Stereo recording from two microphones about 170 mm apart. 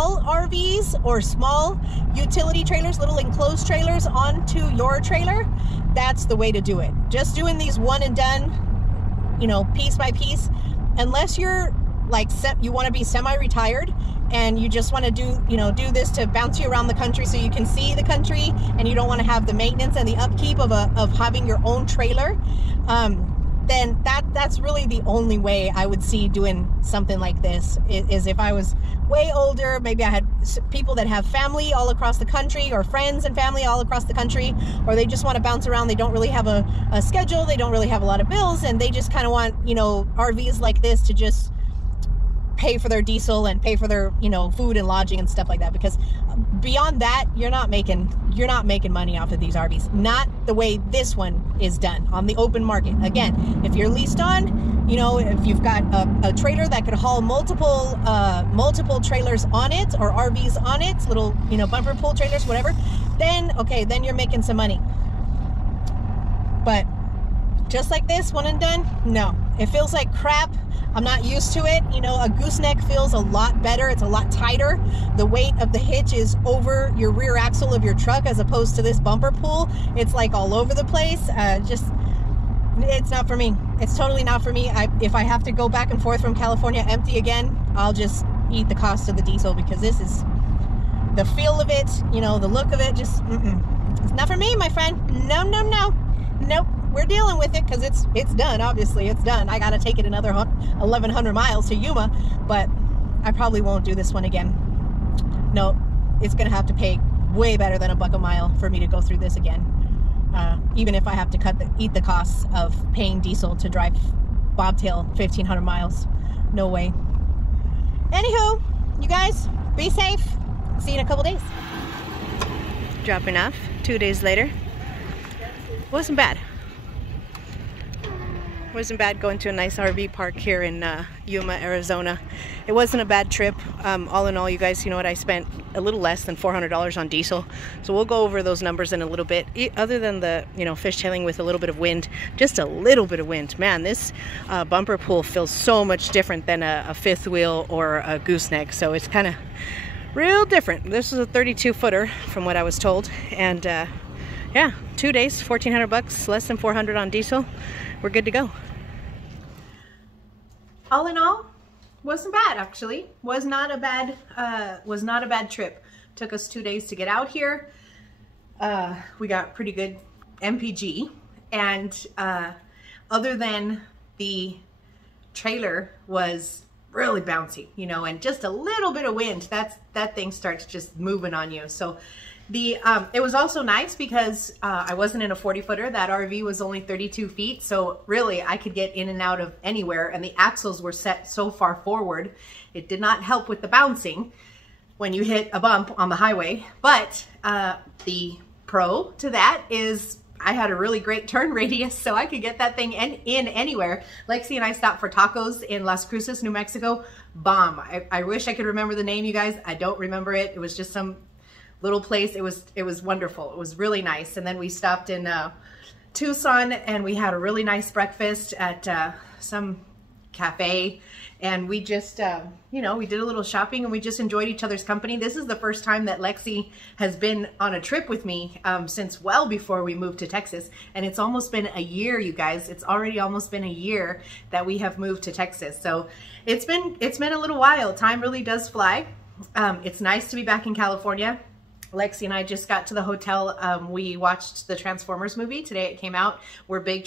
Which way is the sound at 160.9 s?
5° left (ahead or behind).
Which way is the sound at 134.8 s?
5° left (ahead or behind).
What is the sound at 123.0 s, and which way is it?
Speech, centre (ahead or behind).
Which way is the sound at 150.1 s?
5° left (ahead or behind).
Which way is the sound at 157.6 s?
5° left (ahead or behind).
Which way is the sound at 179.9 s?
5° left (ahead or behind).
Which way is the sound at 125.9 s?
5° left (ahead or behind).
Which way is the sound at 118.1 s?
Centre (ahead or behind).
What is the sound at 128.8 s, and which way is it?
Speech, centre (ahead or behind).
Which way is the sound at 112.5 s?
Centre (ahead or behind).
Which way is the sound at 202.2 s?
5° left (ahead or behind).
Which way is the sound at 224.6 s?
5° left (ahead or behind).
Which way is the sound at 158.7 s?
50° right (ahead or behind).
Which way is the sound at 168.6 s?
5° right (ahead or behind).